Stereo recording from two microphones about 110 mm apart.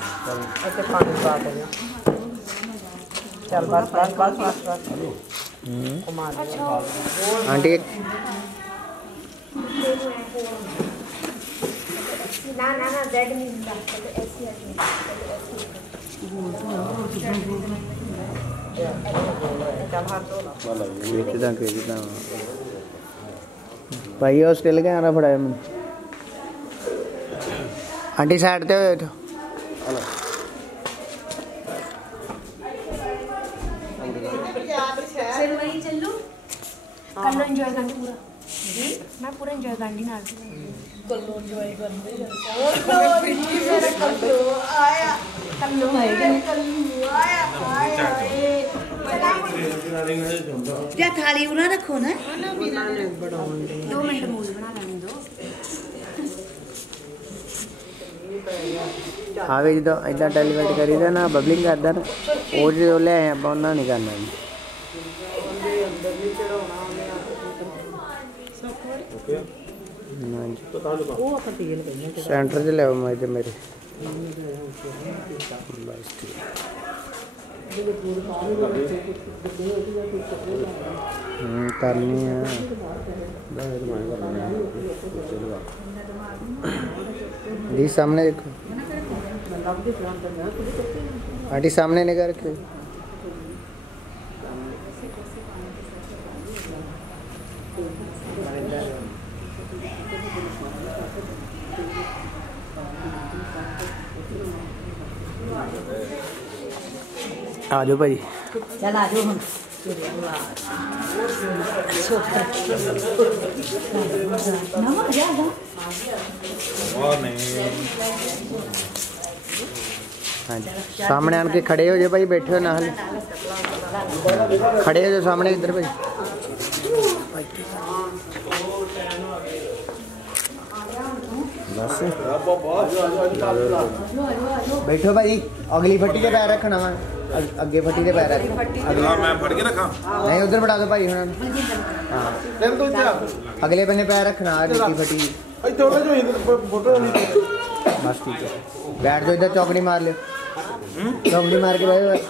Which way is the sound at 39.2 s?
20° left (ahead or behind).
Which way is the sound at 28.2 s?
15° right (ahead or behind).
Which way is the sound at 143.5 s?
40° left (ahead or behind).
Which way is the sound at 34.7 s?
5° right (ahead or behind).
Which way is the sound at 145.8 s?
20° right (ahead or behind).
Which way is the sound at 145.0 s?
35° right (ahead or behind).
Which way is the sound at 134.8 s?
40° left (ahead or behind).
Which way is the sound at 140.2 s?
40° left (ahead or behind).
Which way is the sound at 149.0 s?
40° left (ahead or behind).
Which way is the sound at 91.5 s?
5° right (ahead or behind).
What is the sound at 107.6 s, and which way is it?
Speech, 15° right (ahead or behind).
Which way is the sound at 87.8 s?
10° right (ahead or behind).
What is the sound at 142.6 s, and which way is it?
A man's voice, 15° right (ahead or behind).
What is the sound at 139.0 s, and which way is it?
A man's voice, 5° left (ahead or behind).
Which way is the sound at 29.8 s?
5° right (ahead or behind).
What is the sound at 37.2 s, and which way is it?
Speech, 15° left (ahead or behind).